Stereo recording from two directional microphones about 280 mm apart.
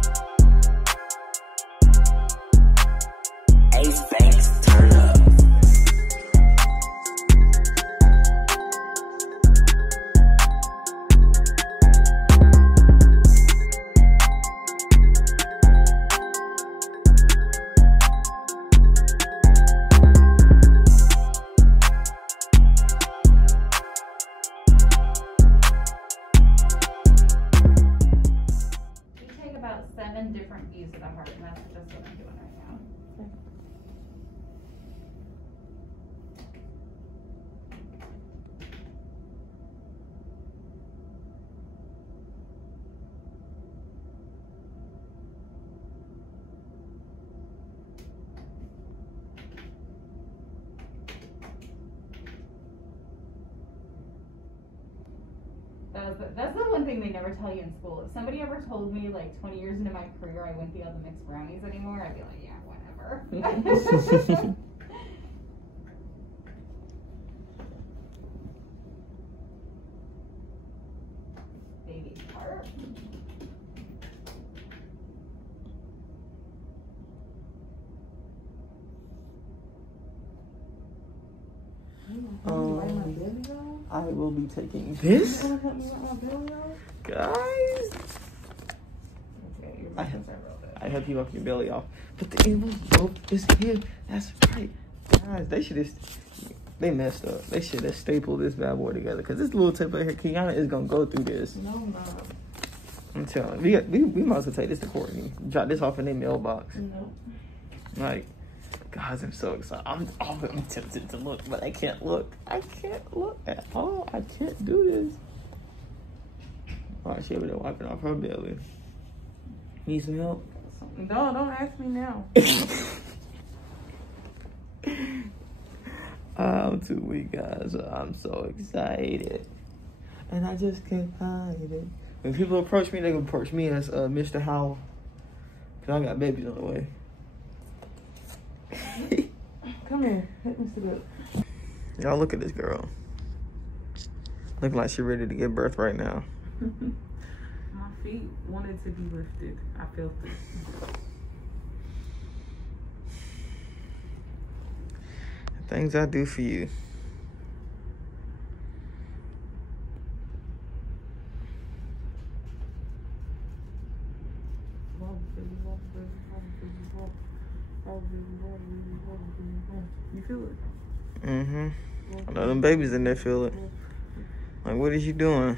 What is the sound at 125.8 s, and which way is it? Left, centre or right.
Speech, centre.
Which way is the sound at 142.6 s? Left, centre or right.
Centre.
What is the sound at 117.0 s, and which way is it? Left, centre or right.
Speech, centre.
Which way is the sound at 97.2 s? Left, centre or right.
Centre.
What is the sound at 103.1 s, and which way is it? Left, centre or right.
Speech, centre.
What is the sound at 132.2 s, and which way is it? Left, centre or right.
Speech, centre.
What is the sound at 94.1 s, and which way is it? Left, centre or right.
Speech, centre.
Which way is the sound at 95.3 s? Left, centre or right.
Centre.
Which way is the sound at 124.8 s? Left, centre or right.
Centre.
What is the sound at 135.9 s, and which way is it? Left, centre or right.
Speech, centre.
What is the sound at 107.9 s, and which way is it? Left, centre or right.
Speech, centre.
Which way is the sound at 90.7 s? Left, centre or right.
Centre.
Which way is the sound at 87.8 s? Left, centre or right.
Centre.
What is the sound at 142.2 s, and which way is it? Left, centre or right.
Speech, centre.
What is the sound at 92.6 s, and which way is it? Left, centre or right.
Speech, right.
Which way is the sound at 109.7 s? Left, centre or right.
Centre.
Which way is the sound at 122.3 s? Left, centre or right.
Right.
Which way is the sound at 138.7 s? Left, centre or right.
Centre.